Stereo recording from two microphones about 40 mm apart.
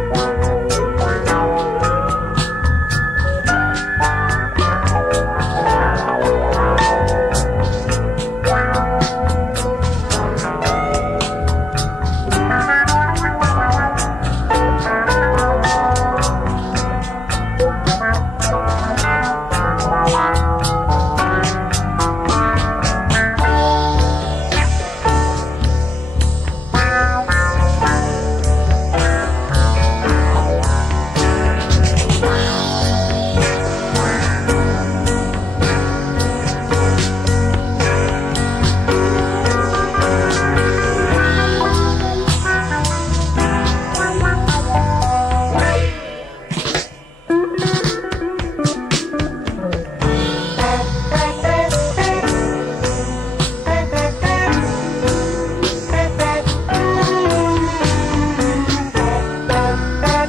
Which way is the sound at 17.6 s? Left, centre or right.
Left.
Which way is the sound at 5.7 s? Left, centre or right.
Centre.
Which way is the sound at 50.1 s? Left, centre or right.
Left.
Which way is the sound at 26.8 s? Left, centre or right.
Centre.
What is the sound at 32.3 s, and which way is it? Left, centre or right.
Music, left.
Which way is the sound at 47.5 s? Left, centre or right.
Left.